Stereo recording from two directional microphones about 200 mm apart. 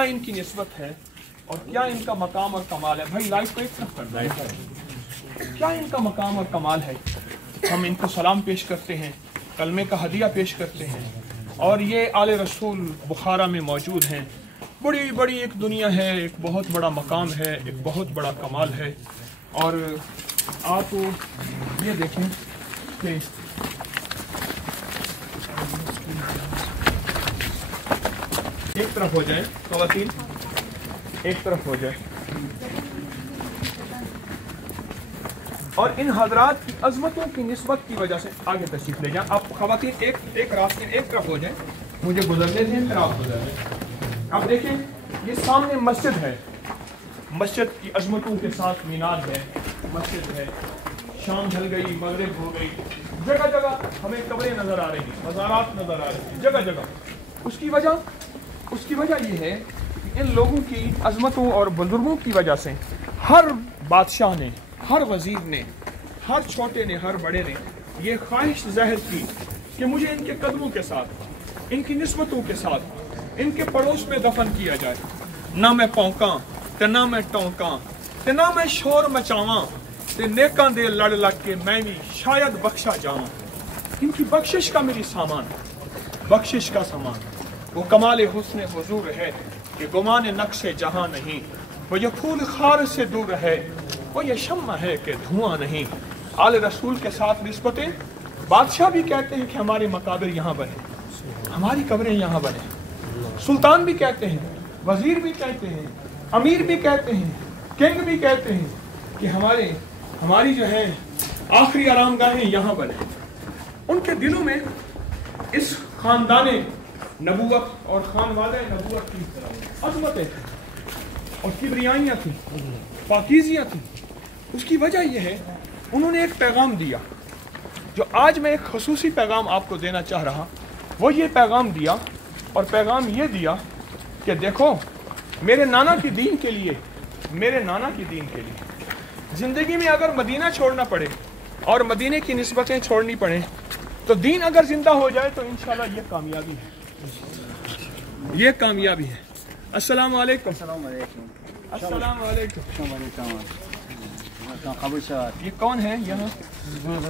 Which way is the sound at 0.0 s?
Centre (ahead or behind).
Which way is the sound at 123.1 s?
55° left (ahead or behind).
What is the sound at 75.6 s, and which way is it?
Speech, 5° right (ahead or behind).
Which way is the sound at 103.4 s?
Centre (ahead or behind).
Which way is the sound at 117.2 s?
55° left (ahead or behind).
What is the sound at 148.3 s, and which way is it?
A man's voice, 55° left (ahead or behind).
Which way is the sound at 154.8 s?
Centre (ahead or behind).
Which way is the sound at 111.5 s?
50° left (ahead or behind).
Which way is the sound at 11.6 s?
Centre (ahead or behind).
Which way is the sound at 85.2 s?
Centre (ahead or behind).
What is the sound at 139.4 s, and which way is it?
A man's voice, centre (ahead or behind).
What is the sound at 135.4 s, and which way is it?
Speech, 10° left (ahead or behind).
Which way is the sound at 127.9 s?
Centre (ahead or behind).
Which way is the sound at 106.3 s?
Centre (ahead or behind).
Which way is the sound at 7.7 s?
Centre (ahead or behind).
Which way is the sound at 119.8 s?
35° left (ahead or behind).